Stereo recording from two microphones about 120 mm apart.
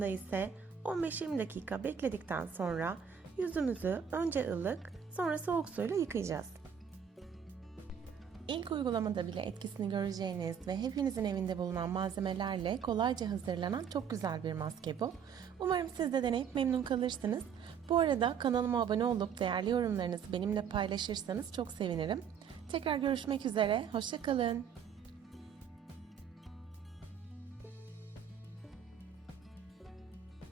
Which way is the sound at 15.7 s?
40° right (ahead or behind).